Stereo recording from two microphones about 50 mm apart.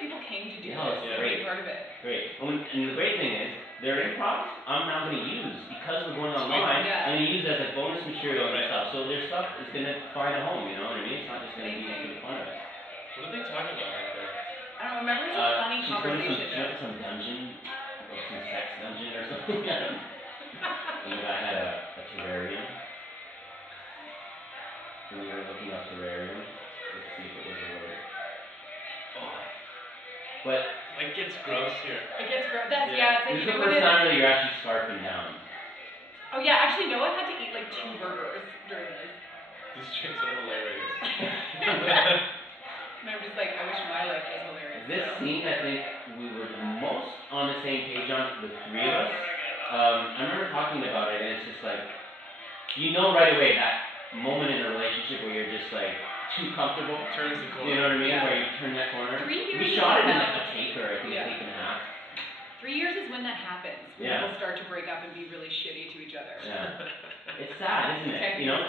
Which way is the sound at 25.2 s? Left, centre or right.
Left.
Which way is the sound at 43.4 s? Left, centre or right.
Centre.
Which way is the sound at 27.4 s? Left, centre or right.
Left.